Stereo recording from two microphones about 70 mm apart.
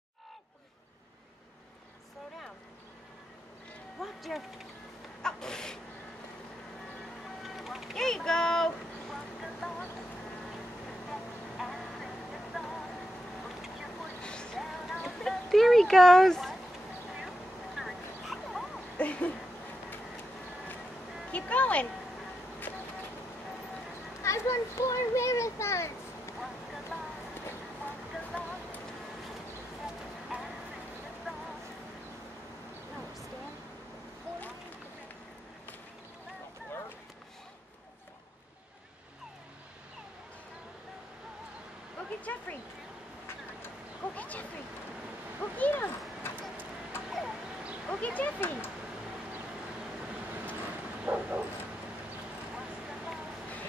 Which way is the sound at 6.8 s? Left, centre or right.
Centre.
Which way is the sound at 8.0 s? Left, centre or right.
Centre.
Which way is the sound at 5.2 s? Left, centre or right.
Centre.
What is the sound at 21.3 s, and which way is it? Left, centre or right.
Speech, centre.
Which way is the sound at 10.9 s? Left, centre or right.
Centre.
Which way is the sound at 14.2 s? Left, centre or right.
Centre.